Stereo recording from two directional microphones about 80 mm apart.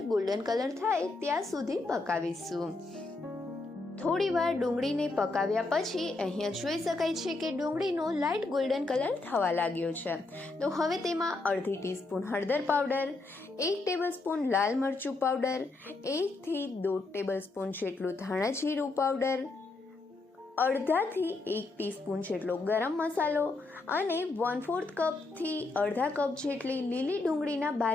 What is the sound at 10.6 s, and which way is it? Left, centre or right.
A woman's voice, centre.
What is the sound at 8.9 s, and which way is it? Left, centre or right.
A woman's voice, centre.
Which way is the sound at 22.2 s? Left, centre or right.
Centre.